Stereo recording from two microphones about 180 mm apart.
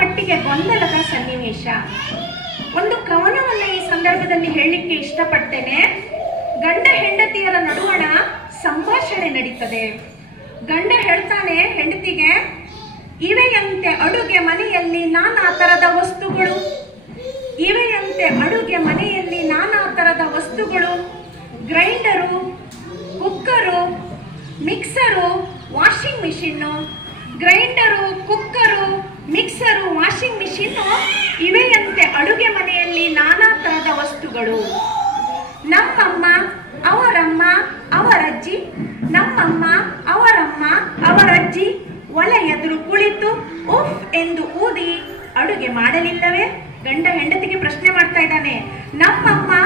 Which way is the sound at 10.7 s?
55° right (ahead or behind).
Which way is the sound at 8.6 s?
50° right (ahead or behind).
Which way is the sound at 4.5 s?
50° right (ahead or behind).